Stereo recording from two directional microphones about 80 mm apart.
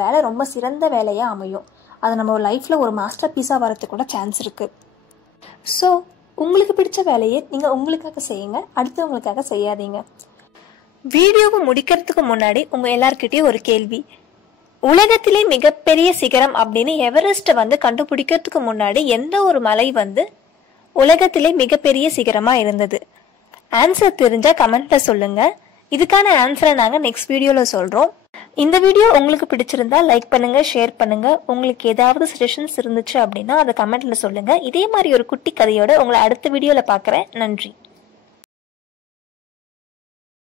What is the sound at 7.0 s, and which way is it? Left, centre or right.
A woman's voice, left.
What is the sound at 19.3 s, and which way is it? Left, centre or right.
A woman's voice, centre.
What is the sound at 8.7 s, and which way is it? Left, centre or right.
Speech, left.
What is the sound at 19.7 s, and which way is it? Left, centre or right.
A woman's voice, left.